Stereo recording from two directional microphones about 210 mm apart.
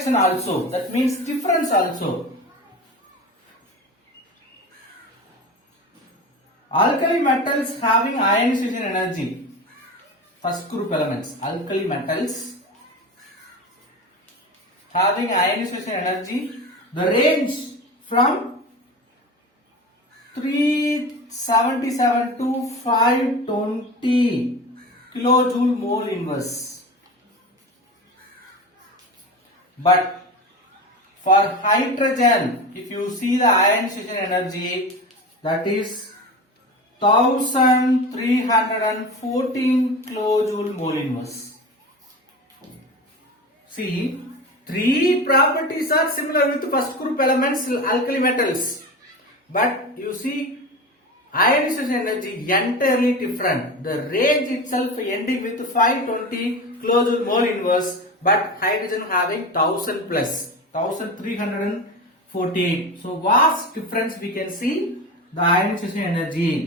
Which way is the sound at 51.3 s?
40° left (ahead or behind).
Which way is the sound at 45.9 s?
45° left (ahead or behind).